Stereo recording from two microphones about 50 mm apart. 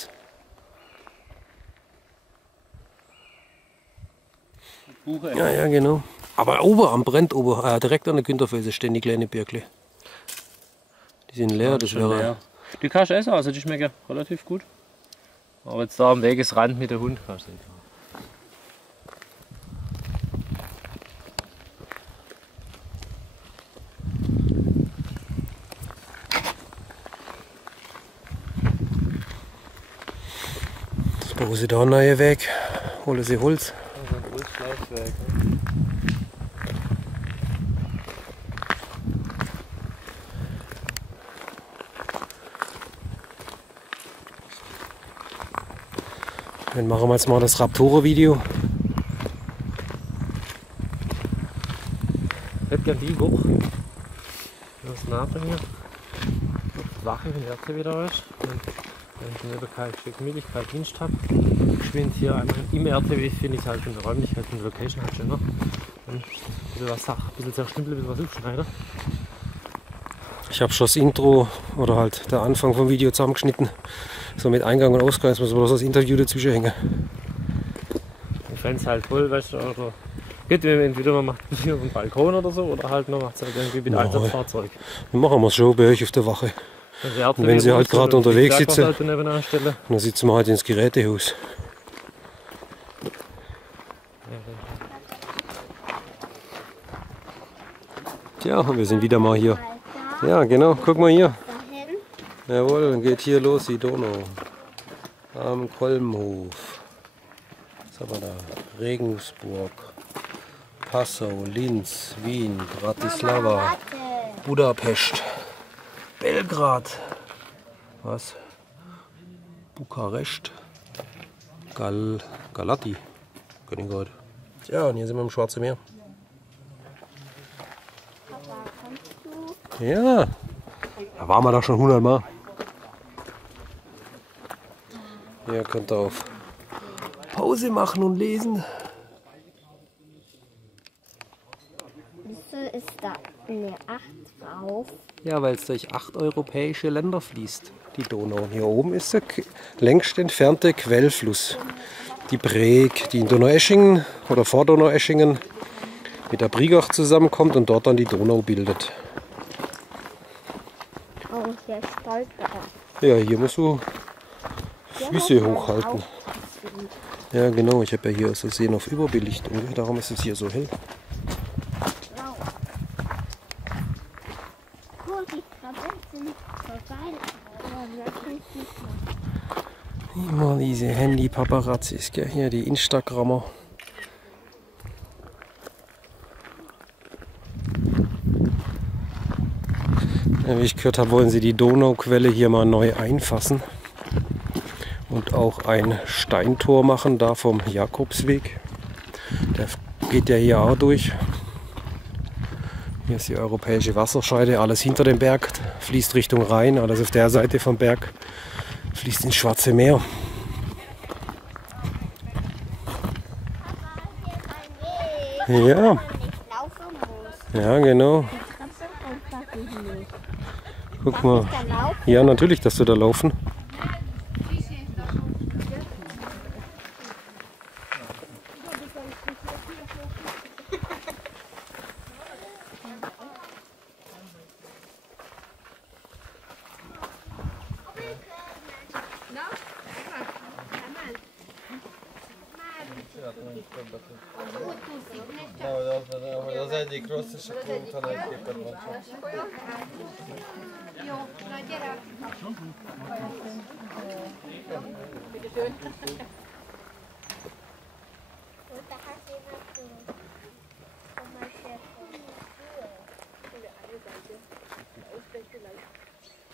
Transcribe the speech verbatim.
Buche. Ja, ja, genau. Aber oben brennt oben, äh, direkt an der Günterfelsen stehen die kleinen Birkle. Die sind leer, ja, das wäre. Leer. Die kannst du essen, also die schmecken relativ gut. Aber jetzt da am Wegesrand mit dem Hund kannst du nicht fahren. Jetzt bauen sie da einen neuen Weg, holen sie Holz. Holzschleifwerk. Dann machen wir jetzt mal das Raptoren-Video. Ich hätte gerne die hoch. Das nachbringen. Wache, wenn der wieder ist. Und wenn ich nicht kein Stück Milch, kein Dienst habe, geschwind hier einmal im R T W, finde ich halt in der Räumlichkeit, in der Location halt schöner. Dann ein bisschen was Sach, ein bisschen zerstümpeln, ein bisschen was aufschneiden. Ich habe schon das Intro oder halt der Anfang vom Video zusammengeschnitten. So mit Eingang und Ausgang, jetzt muss man bloß das Interview dazwischen hängen. Ich fände es halt toll, weißt du, oder geht, wenn man entweder man macht hier einen Balkon oder so, oder halt man macht es halt irgendwie mit einem Einsatzfahrzeug. Dann machen wir es schon bei euch auf der Wache. Und wenn sie halt gerade unterwegs sitzen, halt dann sitzen wir halt ins Gerätehaus. Tja, wir sind wieder mal hier. Ja, genau, guck mal hier. Jawohl, dann geht hier los die Donau. Am Kolmhof. Was haben wir da? Regensburg, Passau, Linz, Wien, Bratislava, Budapest, Belgrad, was? Bukarest, Gal Galati, Königgräuth. Ja, und hier sind wir im Schwarzen Meer. Ja, da waren wir doch schon hundert Mal. Ihr könnt auf Pause machen und lesen. Wieso ist da eine acht drauf? Ja, weil es durch acht europäische Länder fließt, die Donau. Und hier oben ist der längst entfernte Quellfluss. Die Breg, die in Donaueschingen oder vor Donaueschingen mit der Brigach zusammenkommt und dort dann die Donau bildet. Oh, hier ist Stolperer. Ja, hier musst du Füße hochhalten. Ja genau, ich habe ja hier so Sehen auf Überbelichtung, darum ist es hier so hell. Immer diese Handy-Paparazzis, gell? Hier die Instagrammer. Ja, wie ich gehört habe, wollen sie die Donauquelle hier mal neu einfassen. Und auch ein Steintor machen, da vom Jakobsweg. Der geht ja hier auch durch. Hier ist die europäische Wasserscheide, alles hinter dem Berg, fließt Richtung Rhein, alles auf der Seite vom Berg fließt ins Schwarze Meer. Ja. Ja, genau. Guck mal. Ja, natürlich, dass du da laufen. Az egyik rossz, és akkor utána egy képet van csak. Jó, na gyere!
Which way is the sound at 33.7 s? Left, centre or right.
Centre.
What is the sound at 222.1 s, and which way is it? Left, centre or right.
Speech, centre.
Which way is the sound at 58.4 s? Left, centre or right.
Left.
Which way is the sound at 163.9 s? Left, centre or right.
Centre.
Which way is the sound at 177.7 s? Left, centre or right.
Centre.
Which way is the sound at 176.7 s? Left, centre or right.
Centre.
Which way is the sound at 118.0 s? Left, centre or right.
Centre.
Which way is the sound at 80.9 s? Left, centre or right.
Left.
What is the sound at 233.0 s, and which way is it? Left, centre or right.
Run, left.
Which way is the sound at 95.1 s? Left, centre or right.
Centre.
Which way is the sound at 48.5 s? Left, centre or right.
Left.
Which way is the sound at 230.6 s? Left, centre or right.
Centre.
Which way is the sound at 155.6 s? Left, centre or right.
Centre.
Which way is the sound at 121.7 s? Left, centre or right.
Centre.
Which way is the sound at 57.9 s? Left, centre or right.
Left.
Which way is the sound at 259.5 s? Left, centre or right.
Right.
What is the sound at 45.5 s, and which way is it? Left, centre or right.
Walk, centre.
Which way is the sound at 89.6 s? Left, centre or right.
Centre.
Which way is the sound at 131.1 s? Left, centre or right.
Centre.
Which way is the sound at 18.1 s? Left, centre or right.
Left.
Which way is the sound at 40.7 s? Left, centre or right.
Centre.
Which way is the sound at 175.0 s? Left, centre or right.
Centre.